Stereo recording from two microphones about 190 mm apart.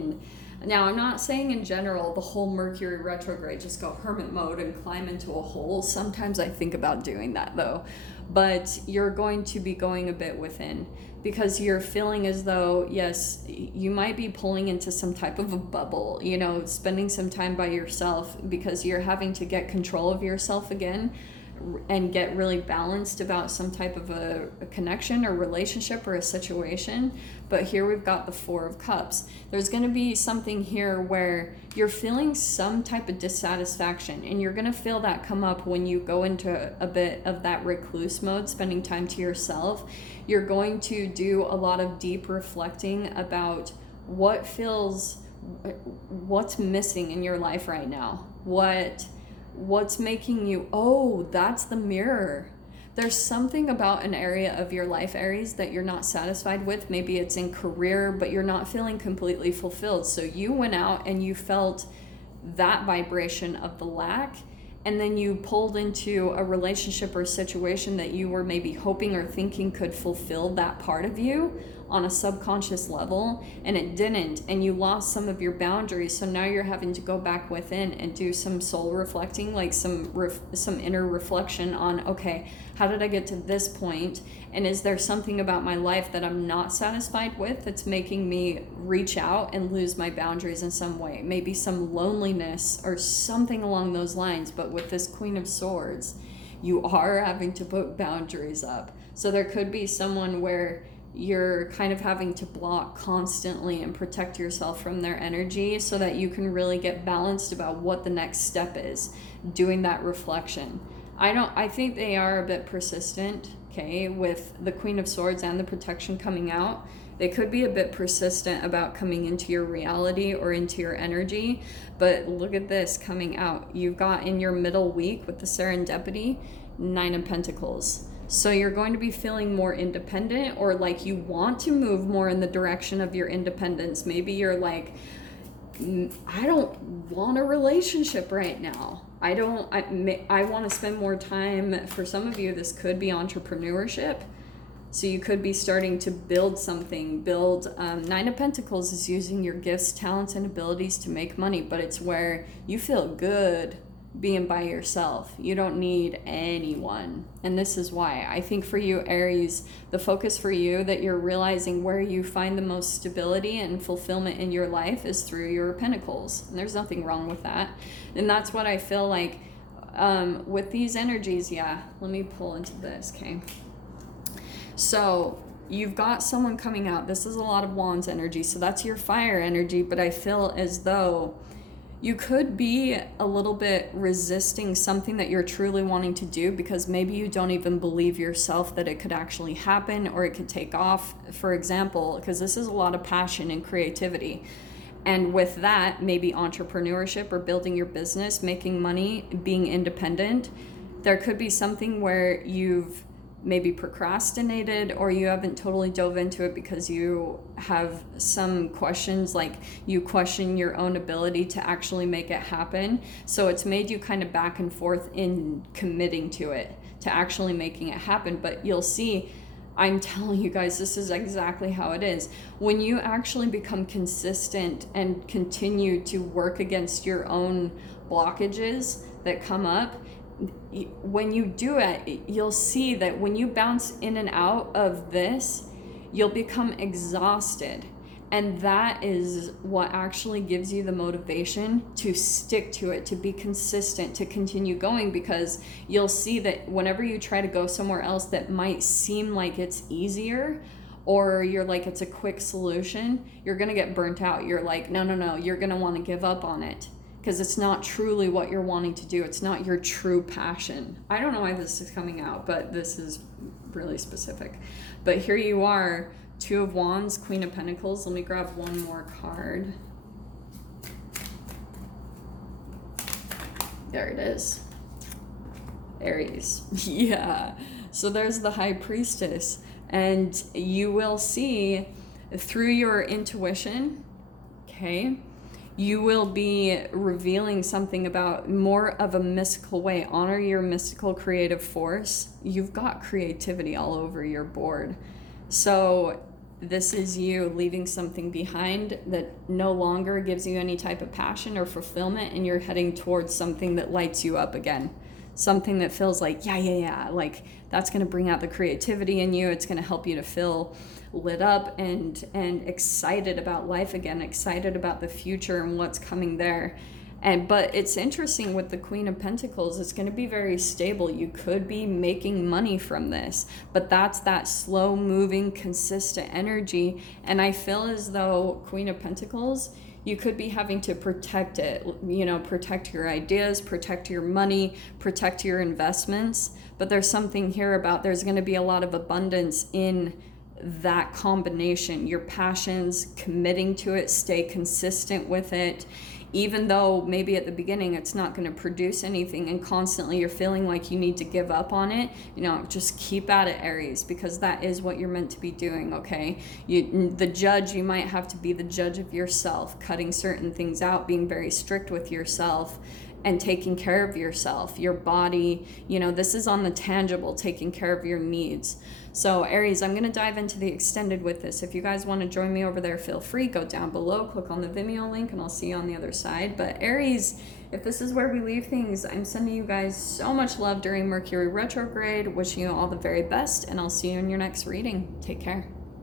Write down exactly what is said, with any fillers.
Now, I'm not saying in general the whole Mercury retrograde, just go hermit mode and climb into a hole. Sometimes I think about doing that though, but you're going to be going a bit within, because you're feeling as though, yes, you might be pulling into some type of a bubble, you know, spending some time by yourself, because you're having to get control of yourself again and get really balanced about some type of a, a connection or relationship or a situation. But here we've got the Four of Cups. There's going to be something here where you're feeling some type of dissatisfaction, and you're going to feel that come up when you go into a bit of that recluse mode, spending time to yourself. You're going to do a lot of deep reflecting about what feels, what's missing in your life right now. What what's making you, oh, that's the mirror. There's something about an area of your life, Aries, that you're not satisfied with. Maybe it's in career, but you're not feeling completely fulfilled. So you went out and you felt that vibration of the lack, and then you pulled into a relationship or situation that you were maybe hoping or thinking could fulfill that part of you on a subconscious level, and it didn't, and you lost some of your boundaries. So now you're having to go back within and do some soul reflecting, like some ref- some inner reflection on, okay, how did I get to this point? And is there something about my life that I'm not satisfied with that's making me reach out and lose my boundaries in some way? Maybe some loneliness or something along those lines. But with this Queen of Swords, you are having to put boundaries up. So there could be someone where you're kind of having to block constantly and protect yourself from their energy so that you can really get balanced about what the next step is, doing that reflection. I don't, I think they are a bit persistent, okay, with the Queen of Swords and the protection coming out. They could be a bit persistent about coming into your reality or into your energy, but look at this coming out. You've got in your middle week with the serendipity, Nine of Pentacles. So you're going to be feeling more independent, or like you want to move more in the direction of your independence. Maybe you're like, I don't want a relationship right now. I don't, I, I want to spend more time. For some of you, this could be entrepreneurship. So you could be starting to build something, build, um, Nine of Pentacles is using your gifts, talents, and abilities to make money, but it's where you feel good being by yourself. You don't need anyone. And this is why I think for you, Aries, the focus for you, that you're realizing where you find the most stability and fulfillment in your life is through your Pentacles. And there's nothing wrong with that. And that's what I feel like um, with these energies. Yeah, let me pull into this, okay? So you've got someone coming out. This is a lot of Wands energy. So that's your fire energy, but I feel as though you could be a little bit resisting something that you're truly wanting to do, because maybe you don't even believe yourself that it could actually happen or it could take off, for example, because this is a lot of passion and creativity. And with that, maybe entrepreneurship or building your business, making money, being independent, there could be something where you've maybe procrastinated or you haven't totally dove into it because you have some questions, like you question your own ability to actually make it happen. So it's made you kind of back and forth in committing to it, to actually making it happen. But you'll see, I'm telling you guys, this is exactly how it is. When you actually become consistent and continue to work against your own blockages that come up, when you do it, you'll see that when you bounce in and out of this, you'll become exhausted. And that is what actually gives you the motivation to stick to it, to be consistent, to continue going, because you'll see that whenever you try to go somewhere else that might seem like it's easier, or you're like, it's a quick solution, you're going to get burnt out. You're like, no, no, no, you're going to want to give up on it because it's not truly what you're wanting to do. It's not your true passion. I don't know why this is coming out, but this is really specific. But here you are, Two of Wands, Queen of Pentacles. Let me grab one more card. There it is. Aries. Yeah. So there's the High Priestess. And you will see through your intuition, okay, you will be revealing something about more of a mystical way. Honor your mystical creative force. You've got creativity all over your board. So this is you leaving something behind that no longer gives you any type of passion or fulfillment, and you're heading towards something that lights you up again. Something that feels like, yeah, yeah, yeah, like that's going to bring out the creativity in you. It's going to help you to feel lit up and and excited about life again, excited about the future and what's coming there. And but it's interesting with the Queen of Pentacles, it's going to be very stable. You could be making money from this, but that's that slow moving, consistent energy. And I feel as though Queen of Pentacles, you could be having to protect it, you know, protect your ideas, protect your money, protect your investments. But there's something here about there's going to be a lot of abundance in that combination. Your passions, committing to it, stay consistent with it. Even though maybe at the beginning it's not going to produce anything and constantly you're feeling like you need to give up on it, you know, just keep at it, Aries, because that is what you're meant to be doing, okay? You, the judge, you might have to be the judge of yourself, cutting certain things out, being very strict with yourself and taking care of yourself, your body. You know, this is on the tangible, taking care of your needs. So Aries, I'm going to dive into the extended with this. If you guys want to join me over there, feel free. Go down below, click on the Vimeo link, and I'll see you on the other side. But Aries, if this is where we leave things, I'm sending you guys so much love during Mercury retrograde. Wishing you all the very best, and I'll see you in your next reading. Take care.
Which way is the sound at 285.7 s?
55° left (ahead or behind).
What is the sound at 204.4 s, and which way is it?
A woman's voice, 50° left (ahead or behind).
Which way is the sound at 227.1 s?
45° left (ahead or behind).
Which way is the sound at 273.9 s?
55° left (ahead or behind).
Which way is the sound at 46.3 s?
45° left (ahead or behind).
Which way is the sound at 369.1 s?
35° left (ahead or behind).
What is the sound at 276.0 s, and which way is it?
Speech, 60° left (ahead or behind).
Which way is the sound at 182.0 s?
55° left (ahead or behind).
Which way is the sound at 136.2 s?
55° left (ahead or behind).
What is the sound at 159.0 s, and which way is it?
Speech, 35° left (ahead or behind).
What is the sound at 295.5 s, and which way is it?
A woman's voice, 50° left (ahead or behind).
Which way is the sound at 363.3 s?
50° left (ahead or behind).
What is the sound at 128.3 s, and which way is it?
A woman's voice, 50° left (ahead or behind).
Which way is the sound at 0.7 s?
55° left (ahead or behind).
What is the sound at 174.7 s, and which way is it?
Speech, 55° left (ahead or behind).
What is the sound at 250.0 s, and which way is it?
A woman's voice, 40° left (ahead or behind).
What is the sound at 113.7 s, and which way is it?
A woman's voice, 40° left (ahead or behind).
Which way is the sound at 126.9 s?
35° left (ahead or behind).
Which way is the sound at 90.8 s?
45° left (ahead or behind).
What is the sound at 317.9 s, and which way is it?
A woman's voice, 50° left (ahead or behind).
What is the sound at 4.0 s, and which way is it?
A woman's voice, 50° left (ahead or behind).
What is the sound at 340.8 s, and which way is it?
Speech, 55° left (ahead or behind).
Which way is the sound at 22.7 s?
45° left (ahead or behind).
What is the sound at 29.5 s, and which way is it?
A woman's voice, 30° left (ahead or behind).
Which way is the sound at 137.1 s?
55° left (ahead or behind).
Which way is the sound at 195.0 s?
55° left (ahead or behind).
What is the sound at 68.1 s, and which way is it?
A woman's voice, 45° left (ahead or behind).